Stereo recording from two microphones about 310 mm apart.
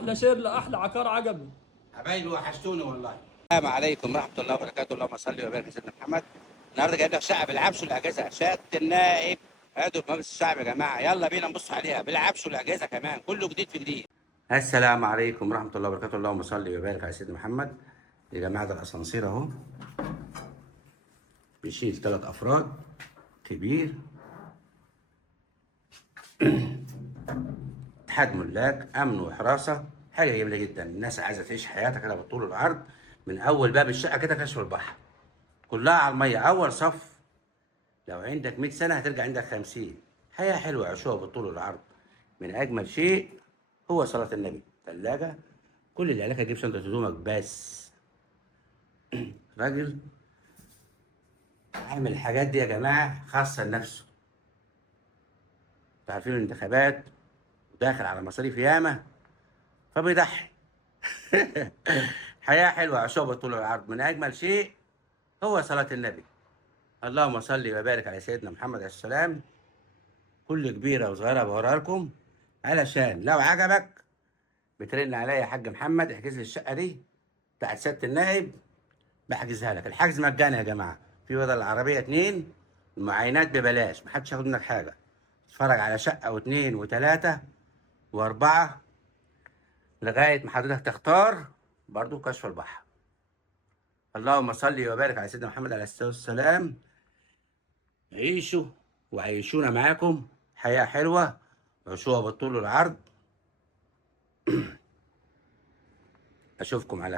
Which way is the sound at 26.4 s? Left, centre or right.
Centre.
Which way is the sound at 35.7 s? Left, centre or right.
Centre.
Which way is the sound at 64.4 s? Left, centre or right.
Centre.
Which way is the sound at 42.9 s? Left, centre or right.
Centre.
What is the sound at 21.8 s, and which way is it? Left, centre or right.
Speech, centre.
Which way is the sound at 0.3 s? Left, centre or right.
Centre.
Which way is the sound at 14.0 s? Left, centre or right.
Centre.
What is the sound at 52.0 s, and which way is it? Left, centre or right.
Speech, centre.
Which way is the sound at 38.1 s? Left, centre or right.
Centre.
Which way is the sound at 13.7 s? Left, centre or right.
Centre.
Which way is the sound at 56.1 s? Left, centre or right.
Centre.